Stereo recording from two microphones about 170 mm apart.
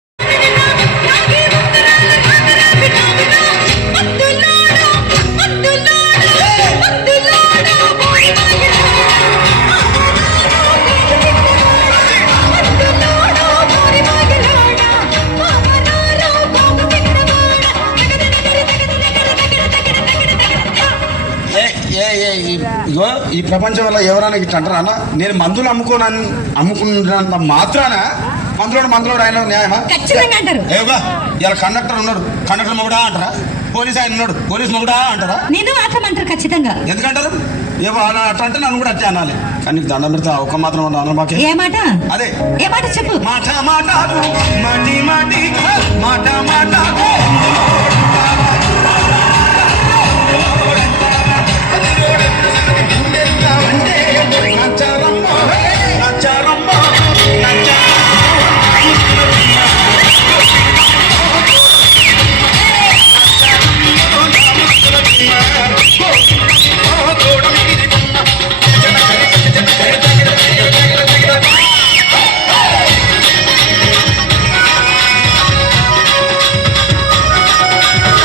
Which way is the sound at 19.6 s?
75° left (ahead or behind).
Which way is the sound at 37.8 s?
45° left (ahead or behind).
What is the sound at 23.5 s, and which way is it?
A man's voice, 75° left (ahead or behind).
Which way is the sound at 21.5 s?
85° left.